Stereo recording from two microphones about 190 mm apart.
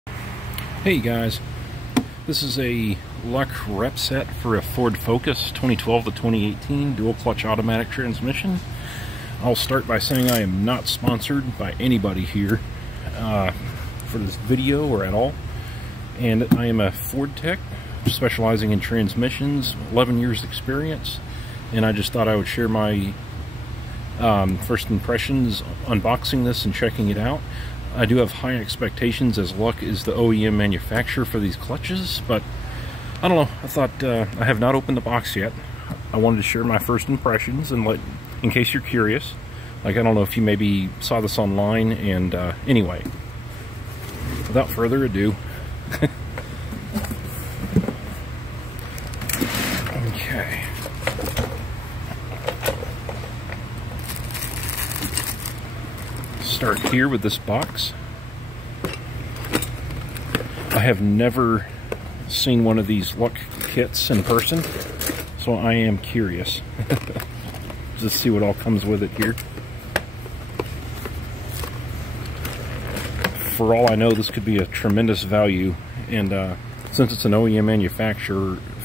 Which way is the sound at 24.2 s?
5° left (ahead or behind).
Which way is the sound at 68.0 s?
10° left (ahead or behind).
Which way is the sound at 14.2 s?
20° left (ahead or behind).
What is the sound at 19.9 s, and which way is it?
Speech, 5° left (ahead or behind).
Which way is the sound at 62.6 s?
10° left (ahead or behind).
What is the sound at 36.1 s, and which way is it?
Speech, 20° left (ahead or behind).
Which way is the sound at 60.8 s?
10° left (ahead or behind).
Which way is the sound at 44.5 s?
10° left (ahead or behind).